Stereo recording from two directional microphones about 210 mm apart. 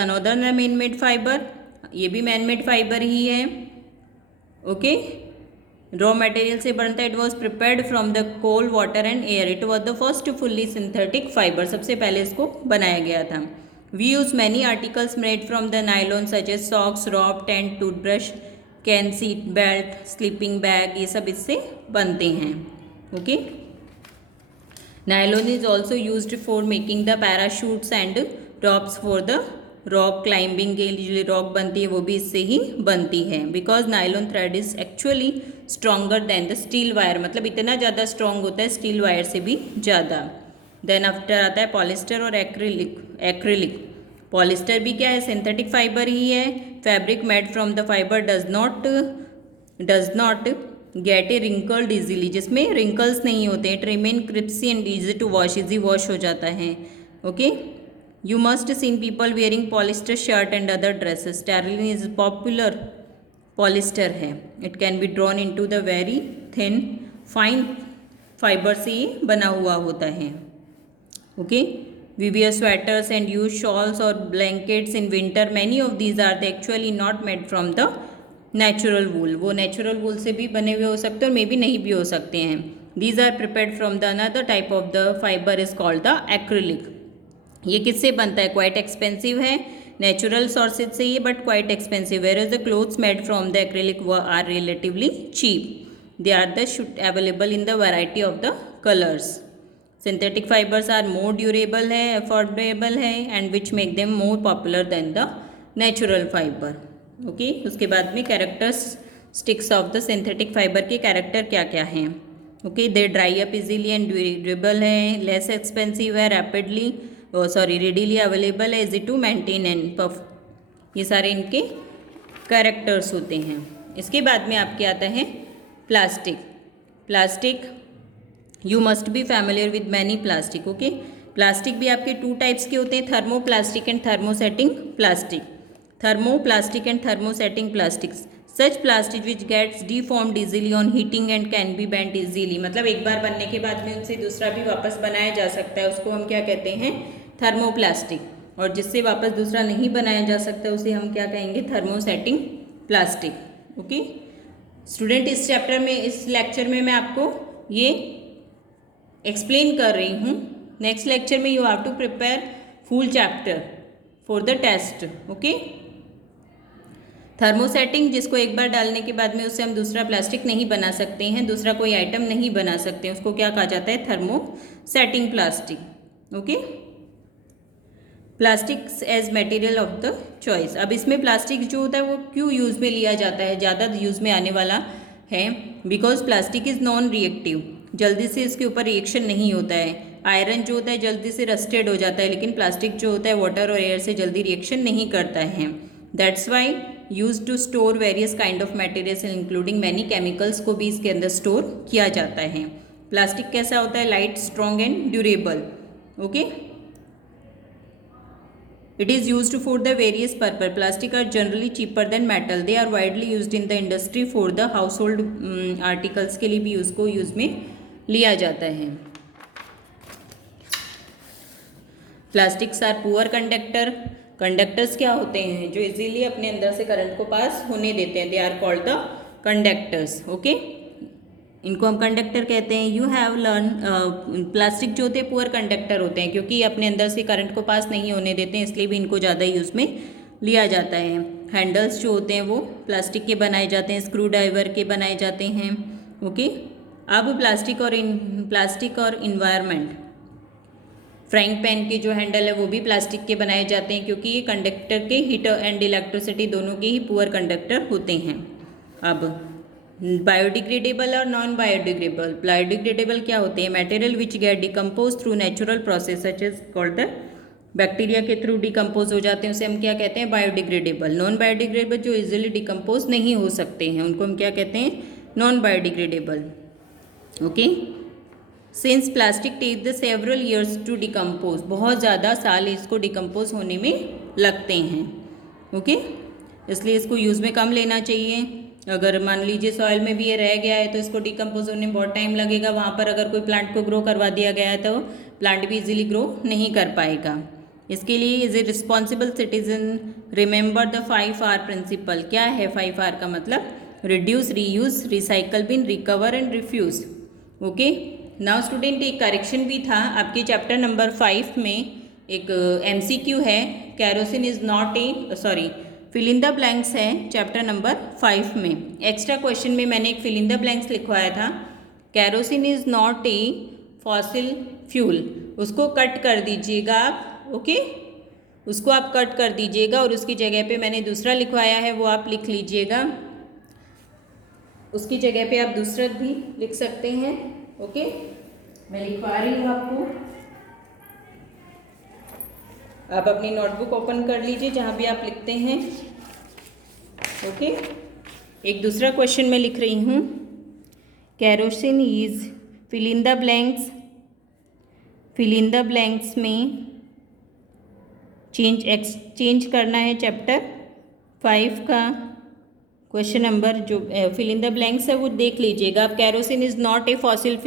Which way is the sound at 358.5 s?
40° right (ahead or behind).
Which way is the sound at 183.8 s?
40° right (ahead or behind).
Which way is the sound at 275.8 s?
50° right (ahead or behind).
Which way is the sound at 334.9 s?
50° right (ahead or behind).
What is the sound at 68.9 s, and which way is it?
Speech, 45° right (ahead or behind).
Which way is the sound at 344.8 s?
45° right (ahead or behind).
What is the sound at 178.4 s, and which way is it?
A woman's voice, 45° right (ahead or behind).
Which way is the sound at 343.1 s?
45° right (ahead or behind).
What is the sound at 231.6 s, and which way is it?
A woman's voice, 45° right (ahead or behind).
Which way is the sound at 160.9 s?
40° right (ahead or behind).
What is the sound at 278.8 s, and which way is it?
A woman's voice, 50° right (ahead or behind).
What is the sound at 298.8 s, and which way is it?
A woman's voice, 45° right (ahead or behind).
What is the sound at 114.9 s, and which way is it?
A woman's voice, 45° right (ahead or behind).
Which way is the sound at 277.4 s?
45° right (ahead or behind).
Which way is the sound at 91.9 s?
45° right (ahead or behind).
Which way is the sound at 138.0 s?
50° right (ahead or behind).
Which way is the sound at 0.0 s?
50° right (ahead or behind).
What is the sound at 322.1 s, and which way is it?
Speech, 45° right (ahead or behind).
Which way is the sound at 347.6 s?
45° right (ahead or behind).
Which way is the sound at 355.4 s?
40° right (ahead or behind).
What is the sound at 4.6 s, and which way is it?
Speech, 45° right (ahead or behind).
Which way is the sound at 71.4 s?
45° right (ahead or behind).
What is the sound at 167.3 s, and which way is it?
A woman's voice, 45° right (ahead or behind).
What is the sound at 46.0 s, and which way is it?
A woman's voice, 45° right (ahead or behind).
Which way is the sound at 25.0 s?
45° right (ahead or behind).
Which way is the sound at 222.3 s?
45° right (ahead or behind).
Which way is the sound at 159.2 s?
45° right (ahead or behind).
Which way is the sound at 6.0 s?
45° right (ahead or behind).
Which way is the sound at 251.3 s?
45° right (ahead or behind).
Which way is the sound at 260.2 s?
45° right (ahead or behind).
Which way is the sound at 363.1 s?
40° right (ahead or behind).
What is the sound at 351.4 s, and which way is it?
A woman's voice, 40° right (ahead or behind).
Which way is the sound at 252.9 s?
40° right (ahead or behind).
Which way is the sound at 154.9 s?
40° right (ahead or behind).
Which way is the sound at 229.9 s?
40° right (ahead or behind).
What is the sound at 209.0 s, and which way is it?
A woman's voice, 45° right (ahead or behind).